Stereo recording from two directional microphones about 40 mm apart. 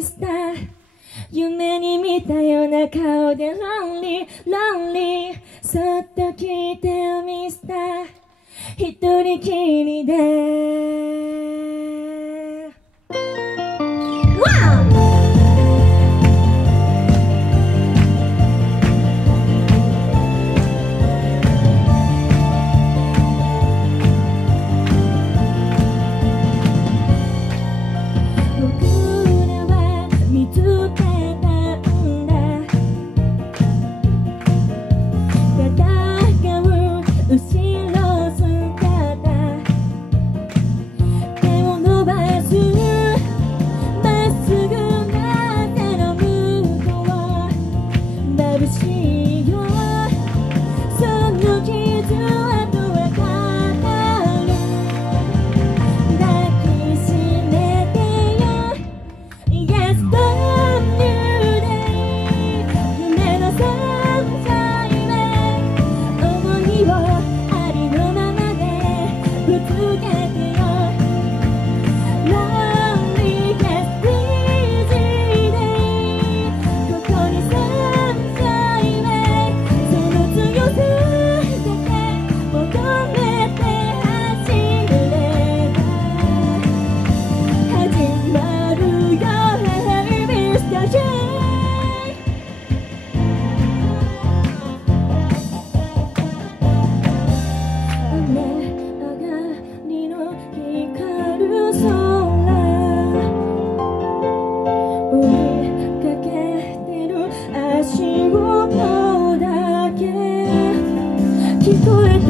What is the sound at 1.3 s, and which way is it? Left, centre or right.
Music, left.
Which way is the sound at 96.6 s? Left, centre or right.
Left.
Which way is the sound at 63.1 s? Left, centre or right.
Left.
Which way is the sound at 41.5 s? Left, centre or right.
Left.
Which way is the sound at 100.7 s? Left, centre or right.
Left.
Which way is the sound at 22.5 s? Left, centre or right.
Left.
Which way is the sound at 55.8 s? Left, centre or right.
Left.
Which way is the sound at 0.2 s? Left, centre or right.
Left.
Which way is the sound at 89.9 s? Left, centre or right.
Left.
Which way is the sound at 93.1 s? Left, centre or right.
Left.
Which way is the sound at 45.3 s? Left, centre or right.
Left.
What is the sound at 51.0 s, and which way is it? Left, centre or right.
Music, left.